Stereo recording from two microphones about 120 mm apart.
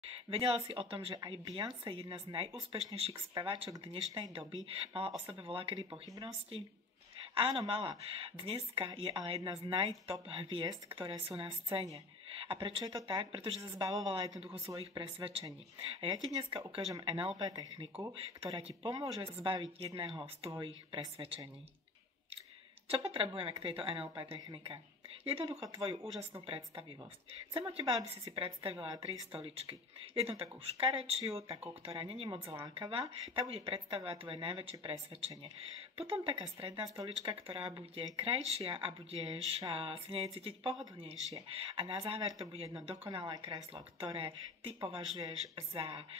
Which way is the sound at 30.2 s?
50° right (ahead or behind).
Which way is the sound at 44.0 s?
50° right (ahead or behind).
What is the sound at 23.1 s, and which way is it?
Speech, 50° right (ahead or behind).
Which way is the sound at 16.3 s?
50° right (ahead or behind).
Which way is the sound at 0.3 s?
50° right (ahead or behind).